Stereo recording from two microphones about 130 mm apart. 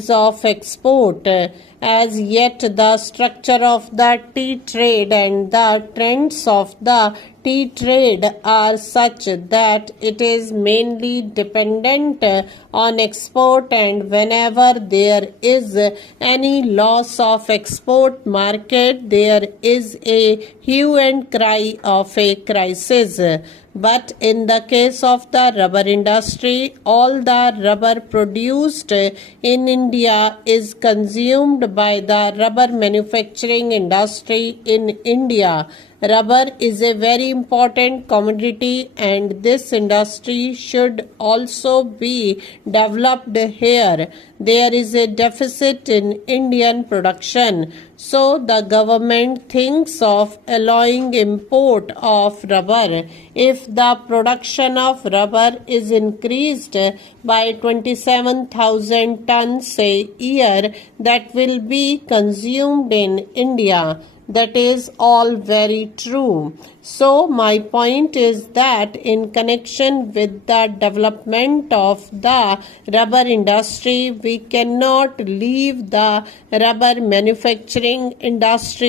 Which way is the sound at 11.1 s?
30° left (ahead or behind).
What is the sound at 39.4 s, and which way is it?
A woman's voice, 40° left (ahead or behind).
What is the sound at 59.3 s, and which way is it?
A woman's voice, 50° left (ahead or behind).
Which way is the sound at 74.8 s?
55° left (ahead or behind).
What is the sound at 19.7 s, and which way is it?
Speech, 50° left (ahead or behind).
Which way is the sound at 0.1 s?
45° left (ahead or behind).